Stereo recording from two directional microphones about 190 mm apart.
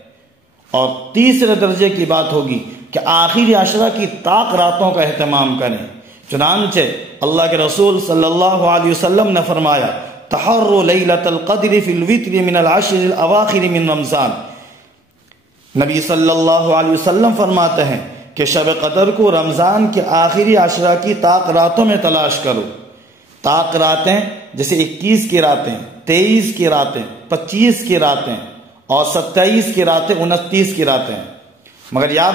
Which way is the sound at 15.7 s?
15° right (ahead or behind).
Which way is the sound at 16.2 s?
15° right (ahead or behind).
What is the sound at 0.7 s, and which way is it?
A man's voice, 10° right (ahead or behind).